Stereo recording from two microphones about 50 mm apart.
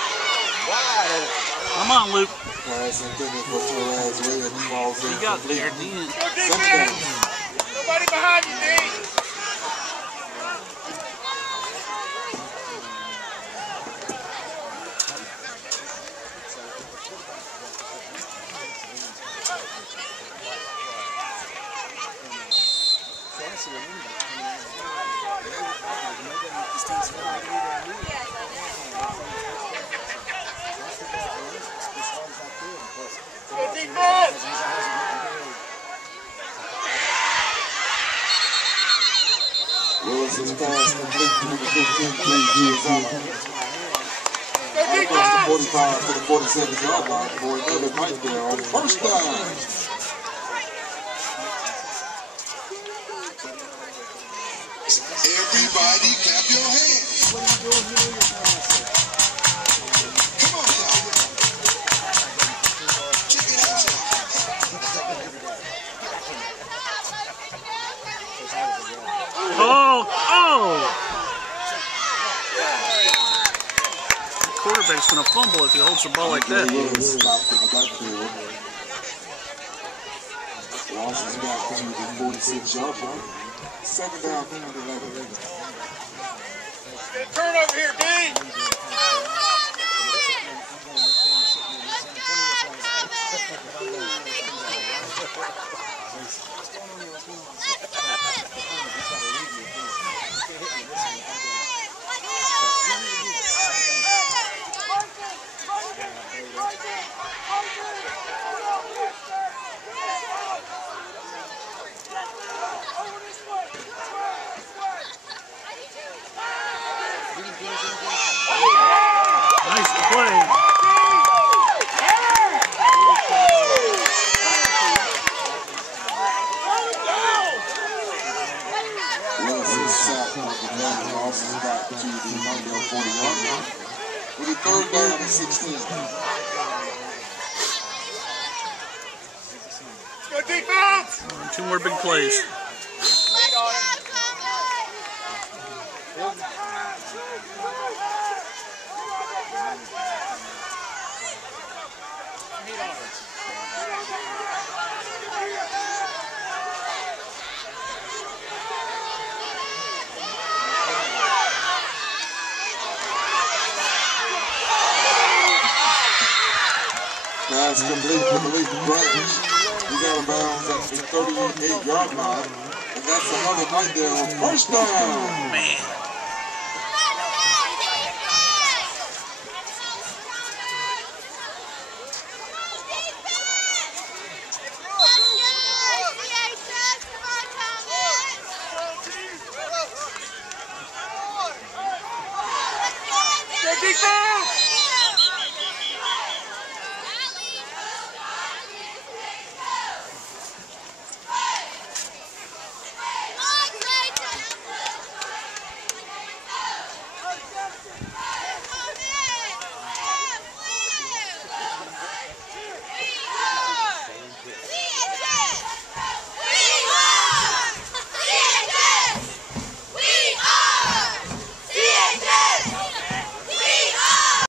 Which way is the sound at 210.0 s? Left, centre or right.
Centre.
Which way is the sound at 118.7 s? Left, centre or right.
Right.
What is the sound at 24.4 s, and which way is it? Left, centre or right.
Speech, centre.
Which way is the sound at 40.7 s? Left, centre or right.
Centre.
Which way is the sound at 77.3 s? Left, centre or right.
Left.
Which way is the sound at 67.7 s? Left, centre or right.
Centre.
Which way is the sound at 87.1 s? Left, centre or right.
Centre.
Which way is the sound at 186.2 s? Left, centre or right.
Centre.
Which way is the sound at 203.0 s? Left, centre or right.
Centre.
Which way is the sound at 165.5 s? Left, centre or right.
Centre.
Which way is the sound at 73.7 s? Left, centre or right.
Centre.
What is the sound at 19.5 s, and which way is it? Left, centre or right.
Chatter, centre.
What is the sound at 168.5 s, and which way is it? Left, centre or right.
A man's voice, left.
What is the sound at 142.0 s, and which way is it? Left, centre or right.
Speech, right.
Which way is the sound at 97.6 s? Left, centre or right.
Centre.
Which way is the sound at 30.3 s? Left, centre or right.
Centre.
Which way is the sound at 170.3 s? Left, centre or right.
Centre.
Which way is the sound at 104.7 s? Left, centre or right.
Centre.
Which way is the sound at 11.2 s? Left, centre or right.
Centre.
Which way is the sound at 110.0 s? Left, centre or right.
Centre.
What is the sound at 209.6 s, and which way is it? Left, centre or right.
Run, centre.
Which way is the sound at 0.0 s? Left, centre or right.
Centre.